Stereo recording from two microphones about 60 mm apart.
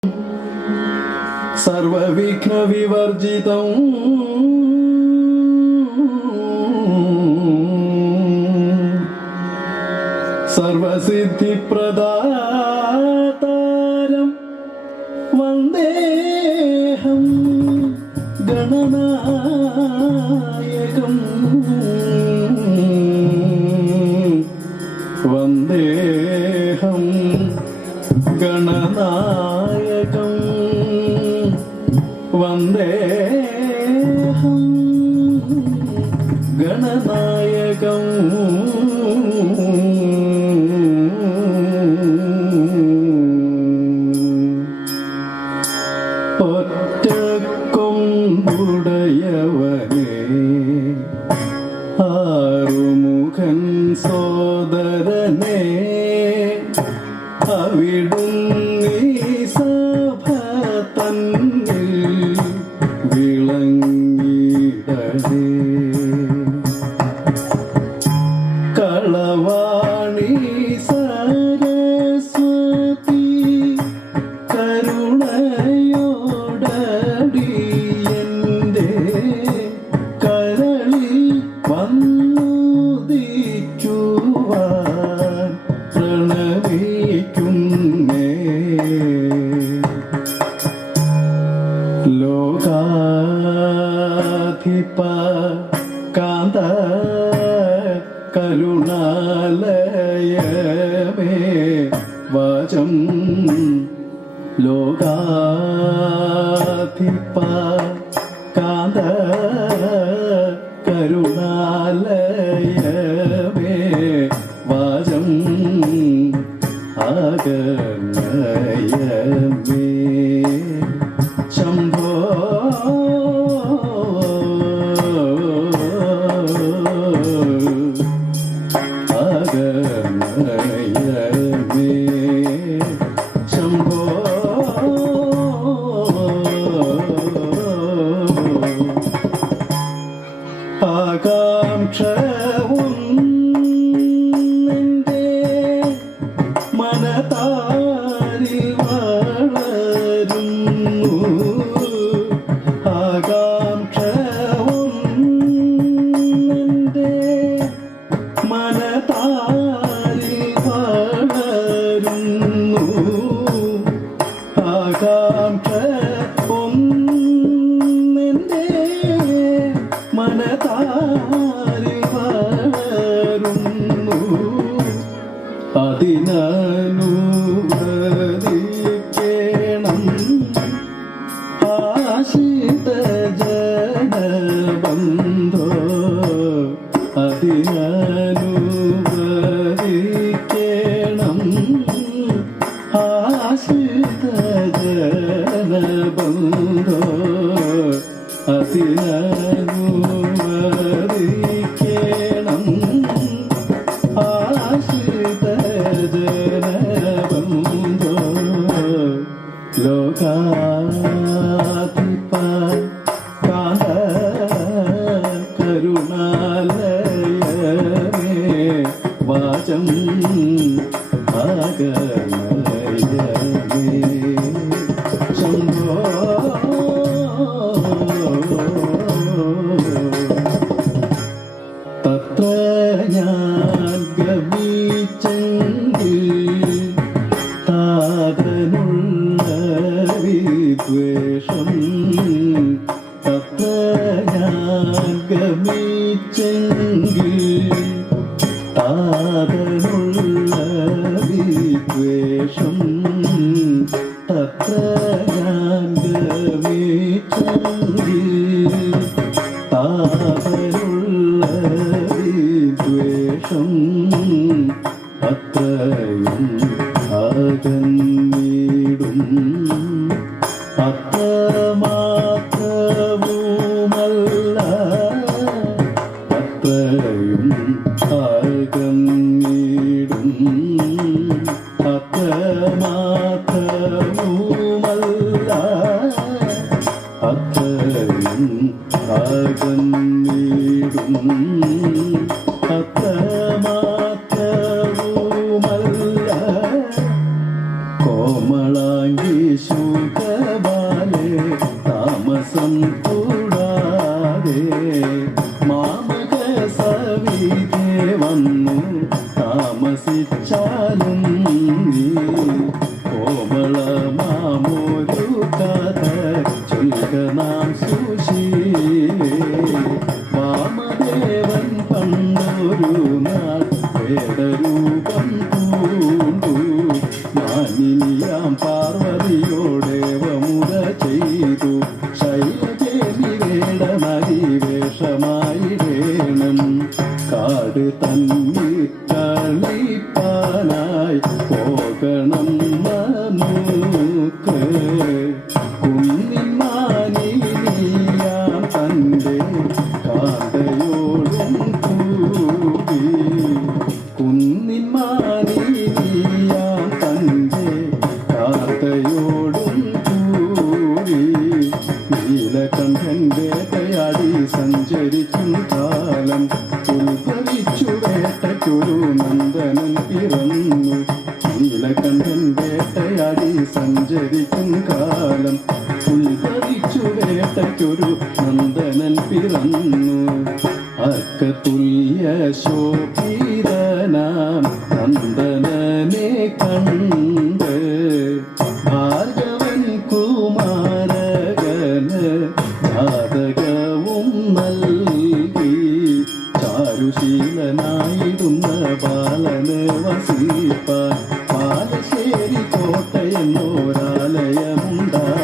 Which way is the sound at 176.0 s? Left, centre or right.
Right.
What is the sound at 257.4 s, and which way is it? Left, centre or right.
Music, right.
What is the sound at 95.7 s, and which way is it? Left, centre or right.
Music, right.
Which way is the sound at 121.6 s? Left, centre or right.
Right.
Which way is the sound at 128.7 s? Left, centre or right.
Right.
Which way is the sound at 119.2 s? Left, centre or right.
Right.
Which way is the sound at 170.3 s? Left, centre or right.
Right.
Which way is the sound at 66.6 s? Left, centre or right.
Right.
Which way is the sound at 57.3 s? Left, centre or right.
Right.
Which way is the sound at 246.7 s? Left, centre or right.
Right.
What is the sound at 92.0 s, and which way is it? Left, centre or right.
Mantra, right.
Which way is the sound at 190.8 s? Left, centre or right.
Right.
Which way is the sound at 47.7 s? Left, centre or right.
Right.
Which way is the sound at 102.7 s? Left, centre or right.
Right.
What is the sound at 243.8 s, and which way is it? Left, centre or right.
Music, right.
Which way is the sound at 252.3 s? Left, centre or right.
Right.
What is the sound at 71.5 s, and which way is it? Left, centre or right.
Music, right.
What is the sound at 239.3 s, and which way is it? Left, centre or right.
Music, right.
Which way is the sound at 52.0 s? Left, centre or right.
Right.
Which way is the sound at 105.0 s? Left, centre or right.
Right.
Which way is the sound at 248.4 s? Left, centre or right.
Right.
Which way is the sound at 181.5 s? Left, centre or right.
Right.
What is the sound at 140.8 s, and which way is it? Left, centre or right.
Music, right.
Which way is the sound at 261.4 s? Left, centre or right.
Right.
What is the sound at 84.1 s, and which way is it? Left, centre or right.
Music, right.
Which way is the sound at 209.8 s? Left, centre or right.
Right.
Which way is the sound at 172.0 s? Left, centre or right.
Right.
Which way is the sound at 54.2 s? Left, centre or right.
Right.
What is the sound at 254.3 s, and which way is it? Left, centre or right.
Music, right.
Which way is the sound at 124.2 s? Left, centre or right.
Right.